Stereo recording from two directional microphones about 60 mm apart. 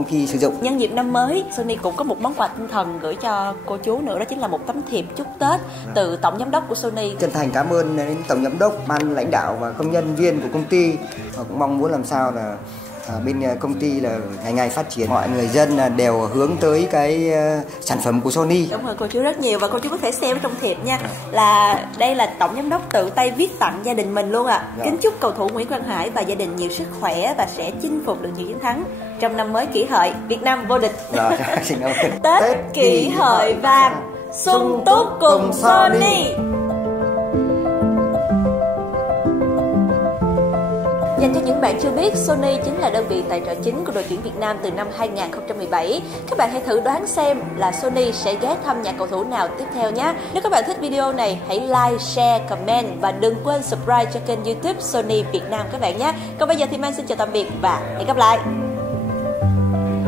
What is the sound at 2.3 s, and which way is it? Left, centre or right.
A woman's voice, left.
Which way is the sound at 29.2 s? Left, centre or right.
Left.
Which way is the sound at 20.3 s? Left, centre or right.
Left.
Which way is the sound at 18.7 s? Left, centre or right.
Left.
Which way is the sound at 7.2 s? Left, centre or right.
Centre.